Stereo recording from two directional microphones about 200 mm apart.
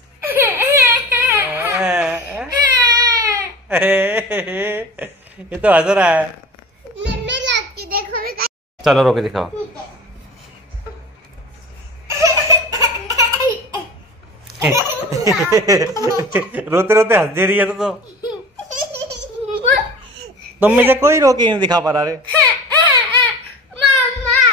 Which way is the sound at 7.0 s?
65° right (ahead or behind).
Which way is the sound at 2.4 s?
20° right (ahead or behind).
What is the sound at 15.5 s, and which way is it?
Speech, 15° right (ahead or behind).